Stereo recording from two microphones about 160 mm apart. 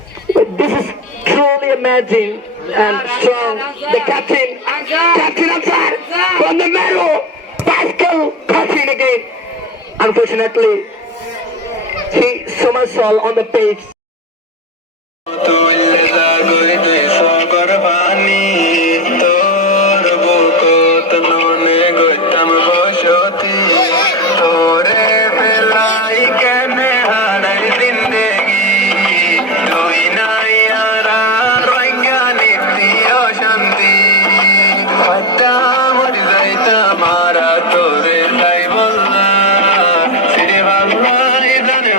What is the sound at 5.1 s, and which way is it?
Music, 25° right (ahead or behind).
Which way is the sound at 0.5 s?
10° right (ahead or behind).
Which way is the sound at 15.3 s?
40° left (ahead or behind).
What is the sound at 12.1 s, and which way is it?
Speech, 20° right (ahead or behind).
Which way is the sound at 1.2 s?
15° right (ahead or behind).